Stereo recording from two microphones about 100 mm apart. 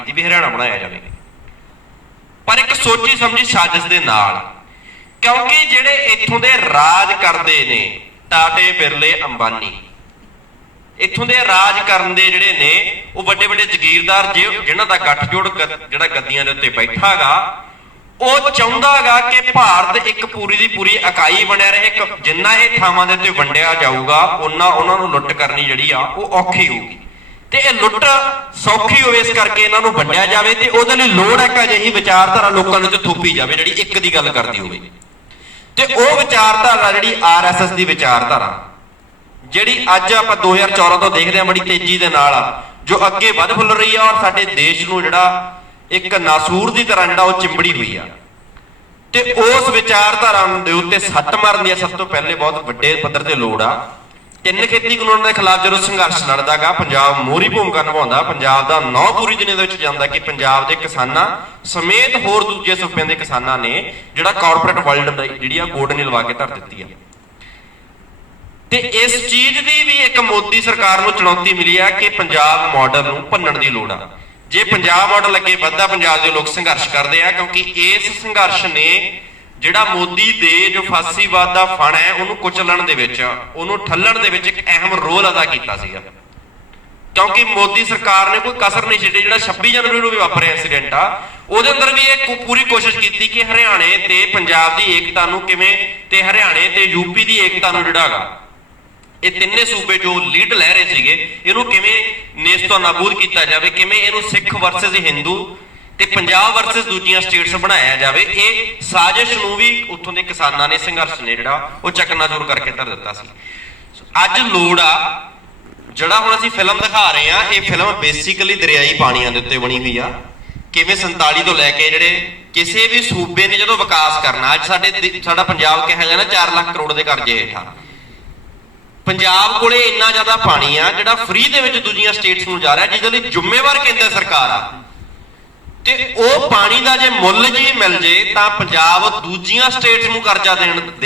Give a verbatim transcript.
ਦੀ ਵੀ ਹਰਿਆਣਾ ਬਣਾਇਆ ਜਾਵੇ, ਪਰ ਇੱਕ ਸੋਚੀ ਸਮਝੀ ਸਾਜ਼ਿਸ਼ ਦੇ ਨਾਲ। ਕਿਉਂਕਿ ਜਿਹੜੇ ਇੱਥੋਂ ਦੇ ਰਾਜ ਕਰਦੇ ਨੇ ਟਾਟੇ, ਬਿਰਲੇ, ਅੰਬਾਨੀ, ਇੱਥੋਂ ਦੇ ਰਾਜ ਕਰਨ ਦੇ ਜਿਹੜੇ ਨੇ ਉਹ ਵੱਡੇ ਵੱਡੇ ਜ਼ਗੀਰਦਾਰ, ਜਿਨ੍ਹਾਂ ਦਾ ਗੱਠਜੋੜ ਜਿਹੜਾ ਗੱਦੀਆਂ ਦੇ ਉੱਤੇ ਬੈਠਾ ਗਾ, ਉਹ ਚਾਹੁੰਦਾ ਗਾ ਕਿ ਭਾਰਤ ਇੱਕ ਪੂਰੀ ਦੀ ਪੂਰੀ ਇਕਾਈ ਬਣਿਆ ਰਹੇ। ਜਿੰਨਾ ਇਹ ਥਾਵਾਂ ਦੇ ਉੱਤੇ ਵੰਡਿਆ ਜਾਊਗਾ ਉਹਨਾਂ ਉਹਨਾਂ ਨੂੰ ਲੁੱਟ ਕਰਨੀ ਜਿਹੜੀ ਆ ਉਹ ਔਖੀ ਹੋਊਗੀ, ਤੇ ਇਹ ਲੁੱਟ ਸੌਖੀ ਹੋਵੇ ਇਸ ਕਰਕੇ ਇਹਨਾਂ ਨੂੰ ਵੰਡਿਆ ਜਾਵੇ, ਤੇ ਉਹਦੇ ਲਈ ਲੋੜ ਹੈ ਕਿ ਅਜਿਹੀ ਵਿਚਾਰਧਾਰਾ ਲੋਕਾਂ ਨੂੰ ਥੋਪੀ ਜਾਵੇ ਜਿਹੜੀ ਇੱਕ ਦੀ ਗੱਲ ਕਰਦੀ ਹੋਵੇ। ਤੇ ਉਹ ਵਿਚਾਰਧਾਰਾ ਜਿਹੜੀ ਆਰ ਐਸ ਐਸ ਦੀ ਵਿਚਾਰਧਾਰਾ, ਜਿਹੜੀ ਅੱਜ ਆਪਾਂ ਦੋ ਹਜ਼ਾਰ ਚੌਦਾਂ ਤੋਂ ਦੇਖਦੇ ਹਾਂ ਬੜੀ ਤੇਜ਼ੀ ਦੇ ਨਾਲ ਜੋ ਅੱਗੇ ਵੱਧ ਫੁੱਲ ਰਹੀ ਆ, ਔਰ ਸਾਡੇ ਦੇਸ਼ ਨੂੰ ਜਿਹੜਾ ਇੱਕ ਨਾਸੂਰ ਦੀ ਤਰ੍ਹਾਂ ਜਿਹੜਾ ਉਹ ਚਿੰਬੜੀ ਹੋਈ ਆ, ਤੇ ਉਸ ਵਿਚਾਰਧਾਰਾ ਦੇ ਉੱਤੇ ਸੱਟ ਮਾਰਨ ਦੀ ਸਭ ਤੋਂ ਪਹਿਲੇ ਬਹੁਤ ਵੱਡੇ ਪੱਧਰ ਤੇ ਲੋੜ ਆ। ਤਿੰਨ ਖੇਤੀ ਕਾਨੂੰਨਾਂ ਦੇ ਖਿਲਾਫ ਜਦੋਂ ਸੰਘਰਸ਼ ਲੜਦਾ ਗਾ, ਪੰਜਾਬ ਮੋਹਰੀ ਭੂਮਿਕਾ ਨਿਭਾਉਂਦਾ, ਪੰਜਾਬ ਦਾ ਨਾਂ ਪੂਰੀ ਦੁਨੀਆ ਦੇ ਵਿੱਚ ਜਾਂਦਾ ਕਿ ਪੰਜਾਬ ਦੇ ਕਿਸਾਨਾਂ ਸਮੇਤ ਹੋਰ ਦੂਜੇ ਸੂਬਿਆਂ ਦੇ ਕਿਸਾਨਾਂ ਨੇ ਜਿਹੜਾ ਕਾਰਪੋਰੇਟ ਵਰਲਡ ਜਿਹੜੀ ਆ ਗੋਡਨੀ ਲਵਾ ਕੇ ਧਰ ਦਿੱਤੀ ਆ। ਤੇ ਇਸ ਚੀਜ਼ ਦੀ ਵੀ ਇੱਕ ਮੋਦੀ ਸਰਕਾਰ ਨੂੰ ਚੁਣੌਤੀ ਮਿਲੀ ਆ ਕਿ ਪੰਜਾਬ ਮਾਡਲ ਨੂੰ ਭੰਨਣ ਦੀ ਲੋੜ ਆ। ਜੇ ਪੰਜਾਬ ਮਾਡਲ ਅੱਗੇ ਵੱਧਦਾ, ਪੰਜਾਬ ਦੇ ਲੋਕ ਸੰਘਰਸ਼ ਕਰਦੇ ਆ, ਕਿਉਂਕਿ ਇਸ ਸੰਘਰਸ਼ ਨੇ ਜਿਹੜਾ ਮੋਦੀ ਦੇ ਜੋ ਫਾਸੀਵਾਦ ਦਾ ਫਣ ਹੈ ਉਹਨੂੰ ਕੁਚਲਣ ਦੇ ਵਿੱਚ, ਉਹਨੂੰ ਠੱਲਣ ਦੇ ਵਿੱਚ ਇੱਕ ਅਹਿਮ ਰੋਲ ਅਦਾ ਕੀਤਾ ਸੀਗਾ। ਕਿਉਂਕਿ ਮੋਦੀ ਸਰਕਾਰ ਨੇ ਕੋਈ ਕਸਰ ਨਹੀਂ ਛੱਡੀ। ਜਿਹੜਾ ਛੱਬੀ ਜਨਵਰੀ ਨੂੰ ਵੀ ਵਾਪਰਿਆ ਇੰਸੀਡੈਂਟ ਆ, ਉਹਦੇ ਅੰਦਰ ਵੀ ਇਹ ਪੂਰੀ ਕੋਸ਼ਿਸ਼ ਕੀਤੀ ਕਿ ਹਰਿਆਣੇ ਤੇ ਪੰਜਾਬ ਦੀ ਏਕਤਾ ਨੂੰ ਕਿਵੇਂ, ਤੇ ਹਰਿਆਣੇ ਤੇ ਯੂਪੀ ਦੀ ਏਕਤਾ ਨੂੰ ਜਿਹੜਾ ਗਾ, ਇਹ ਤਿੰਨੇ ਸੂਬੇ ਜੋ ਲੀਡ ਲੈ ਰਹੇ ਸੀਗੇ, ਇਹਨੂੰ ਕਿਵੇਂ ਨੇਸਤੋ ਨਾਬੂਦ ਕੀਤਾ ਜਾਵੇ, ਕਿਵੇਂ ਇਹਨੂੰ ਸਿੱਖ ਵਰਸਸ ਹਿੰਦੂ ਤੇ ਪੰਜਾਬ ਵਰਸਸ ਦੂਜੀਆਂ ਸਟੇਟਸ ਬਣਾਇਆ ਜਾਵੇ। ਇਹ ਸਾਜ਼ਿਸ਼ ਨੂੰ ਵੀ ਉੱਥੋਂ ਦੇ ਕਿਸਾਨਾਂ ਨੇ, ਸੰਘਰਸ਼ ਨੇ ਜਿਹੜਾ ਉਹ ਚਕਨਾਚੂਰ ਕਰਕੇ ਧਰ ਦਿੱਤਾ ਸੀ। ਅੱਜ ਲੋੜ ਆ, ਜਿਹੜਾ ਹੁਣ ਅਸੀਂ ਫਿਲਮ ਦਿਖਾ ਰਹੇ ਆ, ਇਹ ਫਿਲਮ ਬੇਸਿਕਲੀ ਦਰਿਆਈ ਪਾਣੀਆਂ ਦੇ ਉੱਤੇ ਬਣੀ ਹੋਈ ਆ। ਕਿਵੇਂ ਸੰਤਾਲੀ ਤੋਂ ਲੈ ਕੇ ਜਿਹੜੇ ਕਿਸੇ ਵੀ ਸੂਬੇ ਨੇ ਜਦੋਂ ਵਿਕਾਸ ਕਰਨਾ, ਅੱਜ ਸਾਡੇ ਸਾਡਾ ਪੰਜਾਬ ਕਿਹਾ ਜਾਂਦਾ ਚਾਰ ਲੱਖ ਕਰੋੜ ਦੇ ਕਰਜ਼ੇ ਹੇਠਾਂ, ਪੰਜਾਬ ਕੋਲੇ ਇੰਨਾ ਜ਼ਿਆਦਾ ਪਾਣੀ ਆ ਜਿਹੜਾ ਫ੍ਰੀ ਦੇ ਵਿੱਚ ਦੂਜੀਆਂ ਸਟੇਟਸ ਨੂੰ ਜਾ ਰਿਹਾ, ਜਿਹਦੇ ਲਈ ਜ਼ਿੰਮੇਵਾਰ ਕੇਂਦਰ ਸਰਕਾਰ ਆ। ਤੇ ਉਹ ਪਾਣੀ ਦਾ ਜੇ ਮੁੱਲ ਜੀ ਮਿਲ ਜੇ ਤਾਂ ਪੰਜਾਬ ਦੂਜੀਆਂ ਸਟੇਟਸ ਨੂੰ ਕਰਜ਼ਾ ਦੇਣ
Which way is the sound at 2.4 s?
10° left (ahead or behind).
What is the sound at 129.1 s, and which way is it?
A man's voice, 5° left (ahead or behind).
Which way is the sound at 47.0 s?
10° left (ahead or behind).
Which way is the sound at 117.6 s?
Centre (ahead or behind).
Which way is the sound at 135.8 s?
15° left (ahead or behind).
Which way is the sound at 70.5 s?
15° left (ahead or behind).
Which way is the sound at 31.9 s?
5° left (ahead or behind).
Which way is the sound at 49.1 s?
10° left (ahead or behind).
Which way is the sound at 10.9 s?
15° left (ahead or behind).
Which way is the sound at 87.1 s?
10° left (ahead or behind).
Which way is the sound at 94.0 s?
10° left (ahead or behind).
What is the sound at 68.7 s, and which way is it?
A man's voice, 10° left (ahead or behind).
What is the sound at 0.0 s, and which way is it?
A man's voice, 15° left (ahead or behind).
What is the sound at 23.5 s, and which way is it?
A man's voice, 15° left (ahead or behind).